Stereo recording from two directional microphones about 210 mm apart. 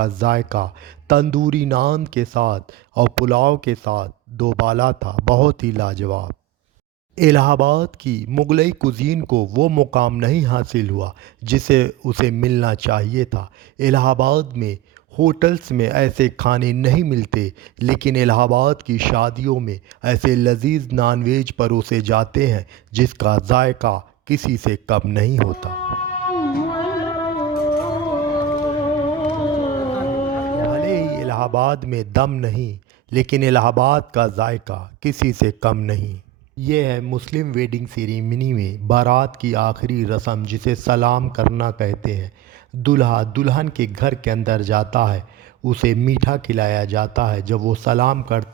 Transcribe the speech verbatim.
जायका तंदूरी नान के साथ और पुलाव के साथ दोबाला था, बहुत ही लाजवाब। इलाहाबाद की मुगलई कुजीन को वो मुकाम नहीं हासिल हुआ जिसे उसे मिलना चाहिए था। इलाहाबाद में होटल्स में ऐसे खाने नहीं मिलते, लेकिन इलाहाबाद की शादियों में ऐसे लजीज नॉनवेज परोसे जाते हैं जिसका जायका किसी से कम नहीं होता। भले ही इलाहाबाद में दम नहीं, लेकिन इलाहाबाद का जायका किसी से कम नहीं। ये है मुस्लिम वेडिंग सेरेमनी में बारात की आखिरी रस्म जिसे सलाम करना कहते हैं। दूल्हा दुल्हन के घर के अंदर जाता है, उसे मीठा खिलाया जाता है। जब वो सलाम करता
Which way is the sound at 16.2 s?
45° right (ahead or behind).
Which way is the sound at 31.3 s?
45° right (ahead or behind).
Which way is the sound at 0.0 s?
45° right (ahead or behind).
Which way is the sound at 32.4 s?
45° right (ahead or behind).